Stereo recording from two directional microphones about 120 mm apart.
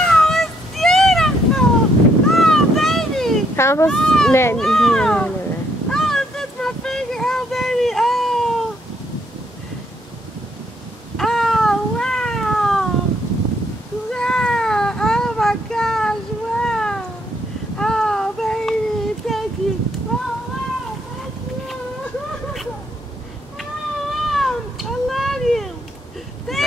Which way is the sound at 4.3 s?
20° left (ahead or behind).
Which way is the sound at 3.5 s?
20° left (ahead or behind).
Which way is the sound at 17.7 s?
5° left (ahead or behind).